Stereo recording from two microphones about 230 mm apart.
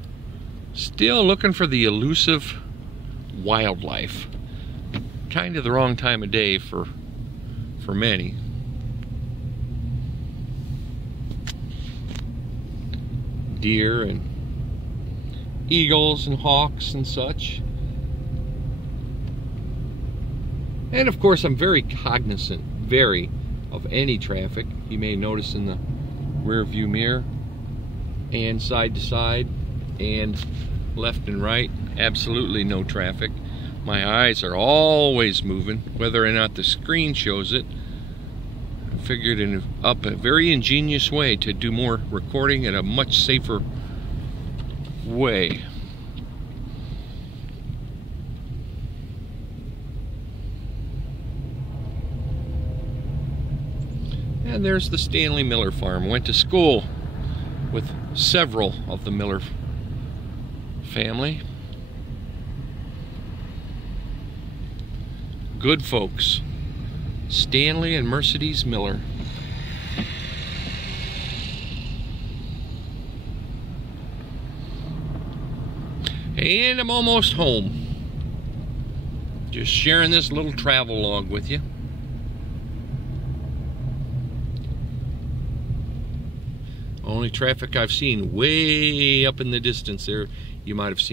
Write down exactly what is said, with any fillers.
Still looking for the elusive wildlife. Kind of the wrong time of day for for many. Deer and eagles and hawks and such. And of course I'm very cognizant, very, of any traffic. You may notice in the rear view mirror and side to side and left and right, absolutely no traffic. My eyes are always moving, whether or not the screen shows it. I figured in, up a very ingenious way to do more recording at a much safer way. And there's the Stanley Miller Farm. Went to school with several of the Miller family. Good folks. Stanley and Mercedes Miller. And I'm almost home. Just sharing this little travel log with you. Only traffic I've seen way up in the distance there, you might have seen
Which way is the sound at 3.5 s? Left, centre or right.
Centre.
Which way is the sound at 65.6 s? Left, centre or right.
Centre.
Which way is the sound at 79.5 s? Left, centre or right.
Centre.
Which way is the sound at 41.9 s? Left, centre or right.
Centre.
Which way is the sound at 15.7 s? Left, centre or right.
Right.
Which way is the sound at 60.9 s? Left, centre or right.
Centre.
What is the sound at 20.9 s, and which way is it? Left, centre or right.
Speech, right.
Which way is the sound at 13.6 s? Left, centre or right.
Right.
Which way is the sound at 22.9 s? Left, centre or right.
Right.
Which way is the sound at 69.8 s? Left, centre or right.
Left.